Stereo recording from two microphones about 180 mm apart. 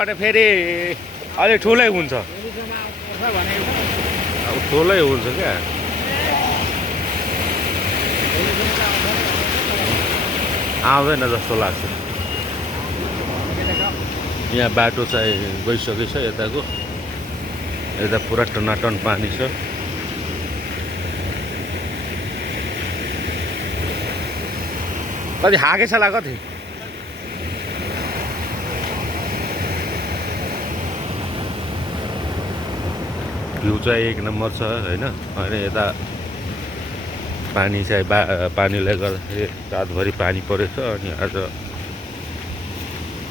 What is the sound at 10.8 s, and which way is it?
Speech, 10° right (ahead or behind).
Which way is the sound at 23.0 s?
65° right (ahead or behind).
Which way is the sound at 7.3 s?
50° right (ahead or behind).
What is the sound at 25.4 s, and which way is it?
Speech, 20° right (ahead or behind).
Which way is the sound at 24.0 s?
65° right (ahead or behind).